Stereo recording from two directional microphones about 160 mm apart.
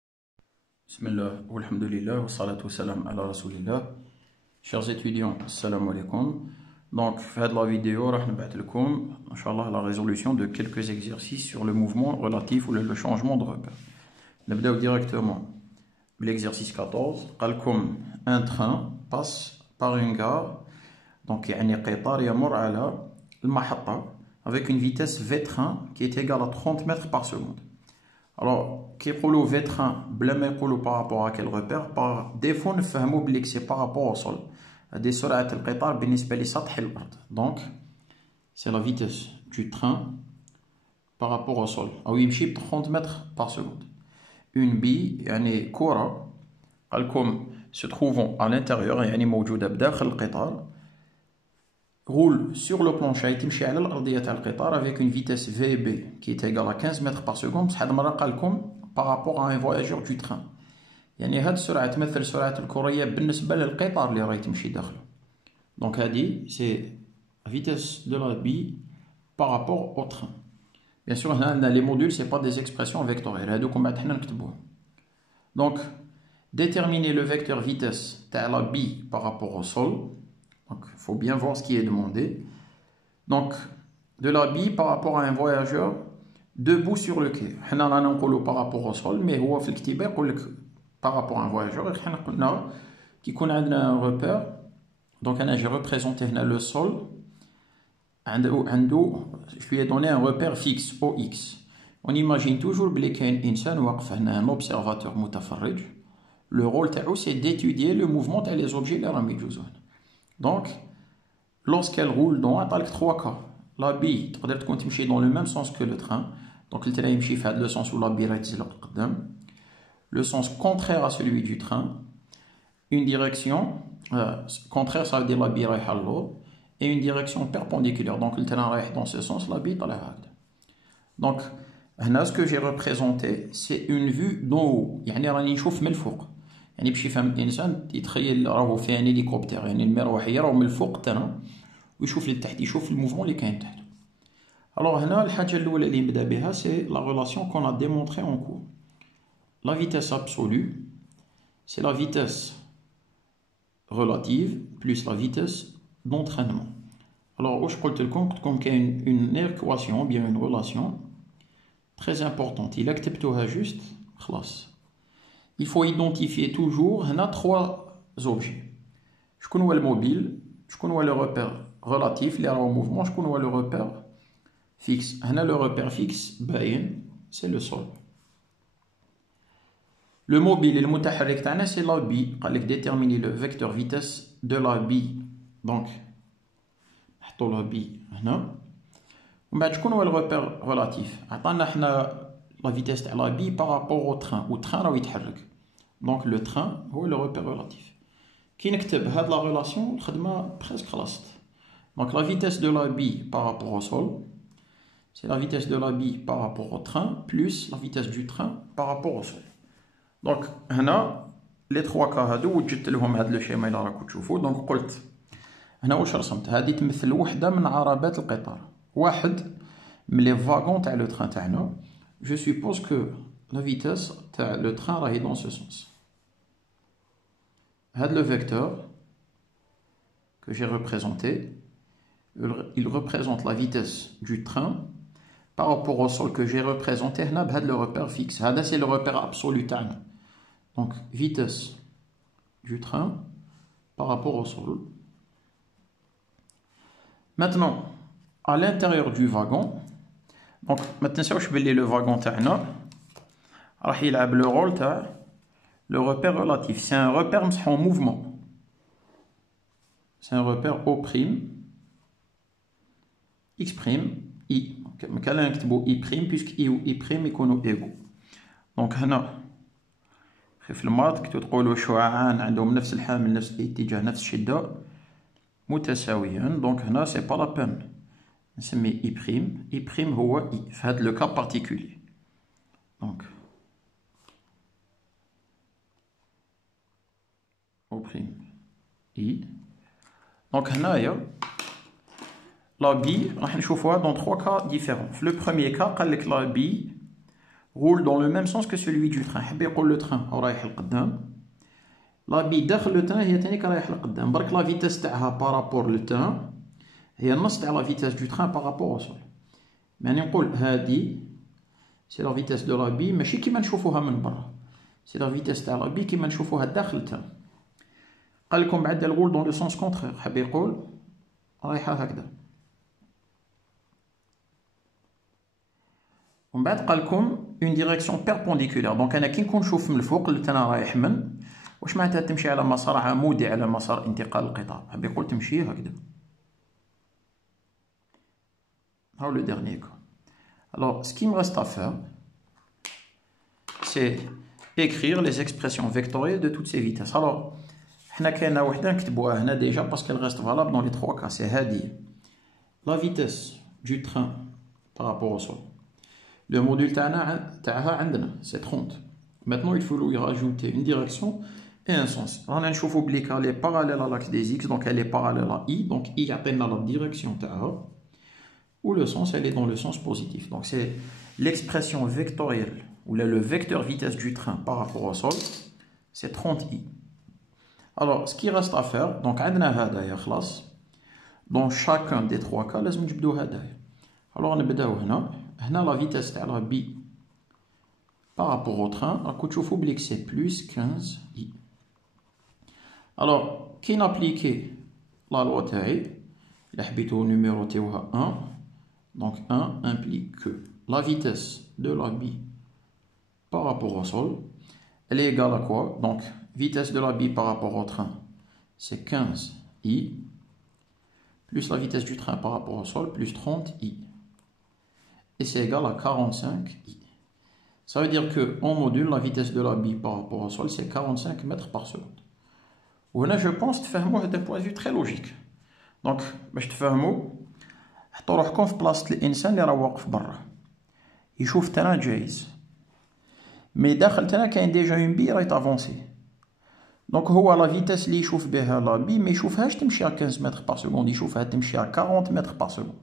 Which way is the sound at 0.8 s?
10° right (ahead or behind).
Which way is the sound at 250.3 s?
20° right (ahead or behind).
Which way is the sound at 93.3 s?
30° right (ahead or behind).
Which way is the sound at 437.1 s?
30° right (ahead or behind).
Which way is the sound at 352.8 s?
40° right (ahead or behind).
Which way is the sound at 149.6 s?
40° right (ahead or behind).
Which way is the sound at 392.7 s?
30° right (ahead or behind).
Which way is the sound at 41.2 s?
40° right (ahead or behind).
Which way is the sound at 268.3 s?
Centre (ahead or behind).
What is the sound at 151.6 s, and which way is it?
Speech, 40° right (ahead or behind).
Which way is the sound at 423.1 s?
30° right (ahead or behind).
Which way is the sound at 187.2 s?
40° right (ahead or behind).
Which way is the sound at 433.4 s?
30° right (ahead or behind).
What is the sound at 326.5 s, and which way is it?
Speech, 20° right (ahead or behind).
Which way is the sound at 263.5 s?
25° right (ahead or behind).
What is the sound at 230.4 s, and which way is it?
Speech, 25° right (ahead or behind).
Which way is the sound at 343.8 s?
5° right (ahead or behind).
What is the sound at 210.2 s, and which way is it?
Speech, 5° right (ahead or behind).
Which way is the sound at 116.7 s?
30° right (ahead or behind).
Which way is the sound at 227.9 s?
25° right (ahead or behind).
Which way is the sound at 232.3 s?
25° right (ahead or behind).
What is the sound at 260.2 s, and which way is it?
Speech, 25° right (ahead or behind).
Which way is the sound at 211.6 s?
15° right (ahead or behind).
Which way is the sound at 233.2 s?
25° right (ahead or behind).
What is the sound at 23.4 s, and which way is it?
Speech, 20° right (ahead or behind).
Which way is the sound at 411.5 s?
30° right (ahead or behind).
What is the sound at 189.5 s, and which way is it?
Speech, 30° right (ahead or behind).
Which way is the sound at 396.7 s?
35° right (ahead or behind).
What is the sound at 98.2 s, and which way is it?
Speech, 30° right (ahead or behind).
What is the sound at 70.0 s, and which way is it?
Speech, 40° right (ahead or behind).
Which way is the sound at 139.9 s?
35° right (ahead or behind).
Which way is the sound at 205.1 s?
35° right (ahead or behind).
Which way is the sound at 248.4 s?
25° right (ahead or behind).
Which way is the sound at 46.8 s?
15° right (ahead or behind).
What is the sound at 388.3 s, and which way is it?
Speech, 30° right (ahead or behind).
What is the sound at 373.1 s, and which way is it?
Speech, 10° right (ahead or behind).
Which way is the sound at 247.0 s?
25° right (ahead or behind).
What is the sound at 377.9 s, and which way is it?
Speech, 25° right (ahead or behind).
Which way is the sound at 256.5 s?
10° right (ahead or behind).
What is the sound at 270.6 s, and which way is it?
Speech, 10° right (ahead or behind).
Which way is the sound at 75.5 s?
25° right (ahead or behind).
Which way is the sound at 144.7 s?
30° right (ahead or behind).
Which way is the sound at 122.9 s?
30° right (ahead or behind).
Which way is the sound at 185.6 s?
40° right (ahead or behind).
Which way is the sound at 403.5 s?
35° right (ahead or behind).